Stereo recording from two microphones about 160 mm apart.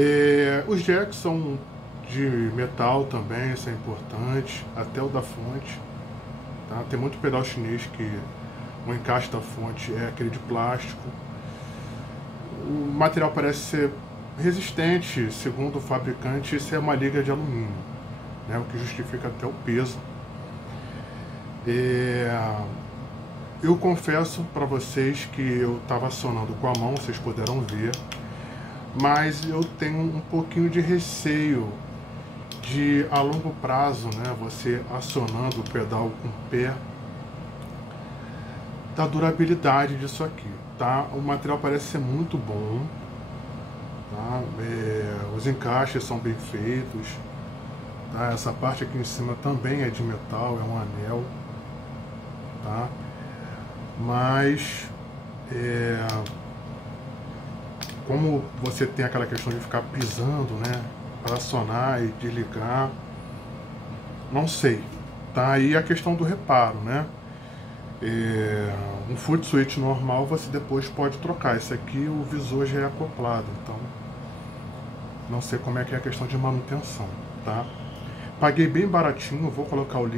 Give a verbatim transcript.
É, os jacks são de metal também, isso é importante, até o da fonte. Tá? Tem muito pedal chinês que o encaixe da fonte é aquele de plástico. O material parece ser resistente, segundo o fabricante, isso é uma liga de alumínio, né? O que justifica até o peso. É... Eu confesso para vocês que eu estava acionando com a mão, vocês puderam ver, mas eu tenho um pouquinho de receio de, a longo prazo, né, você acionando o pedal com o pé, da durabilidade disso aqui, tá? O material parece ser muito bom, tá? É, os encaixes são bem feitos, tá? Essa parte aqui em cima também é de metal, é um anel, tá? Mas é, como você tem aquela questão de ficar pisando, né, para acionar e desligar, não sei, tá? Aí a questão do reparo, né? É, um foot switch normal você depois pode trocar. Esse aqui o visor já é acoplado, então não sei como é que é a questão de manutenção, tá? Paguei bem baratinho, vou colocar o link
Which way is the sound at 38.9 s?
Centre (ahead or behind).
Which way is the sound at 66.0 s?
10° left (ahead or behind).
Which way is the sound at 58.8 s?
10° left (ahead or behind).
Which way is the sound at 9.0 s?
5° left (ahead or behind).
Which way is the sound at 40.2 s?
10° left (ahead or behind).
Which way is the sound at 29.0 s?
5° left (ahead or behind).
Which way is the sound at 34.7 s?
5° left (ahead or behind).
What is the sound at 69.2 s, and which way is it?
Speech, 10° left (ahead or behind).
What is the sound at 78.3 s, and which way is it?
Speech, 5° left (ahead or behind).